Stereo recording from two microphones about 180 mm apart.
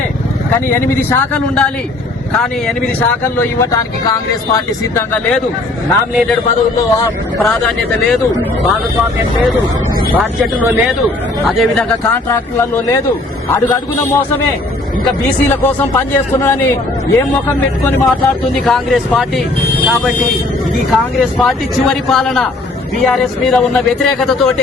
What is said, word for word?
కానీ ఎనిమిది శాఖలు ఉండాలి. కానీ ఎనిమిది శాఖల్లో ఇవ్వటానికి కాంగ్రెస్ పార్టీ సిద్ధంగా లేదు. నామినేటెడ్ పదవుల్లో ప్రాధాన్యత లేదు, భాగస్వామ్యం లేదు, బడ్జెట్లో లేదు, అదేవిధంగా కాంట్రాక్టులలో లేదు. అడుగడుగున మోసమే. ఇంకా బీసీల కోసం పనిచేస్తున్నారని ఏం ముఖం పెట్టుకుని మాట్లాడుతుంది కాంగ్రెస్ పార్టీ. కాబట్టి ఈ కాంగ్రెస్ పార్టీ చివరి పాలన బీఆర్ఎస్ మీద ఉన్న వ్యతిరేకతతోటి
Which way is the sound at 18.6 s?
Centre (ahead or behind).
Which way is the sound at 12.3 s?
15° left (ahead or behind).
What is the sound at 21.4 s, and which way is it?
Speech, centre (ahead or behind).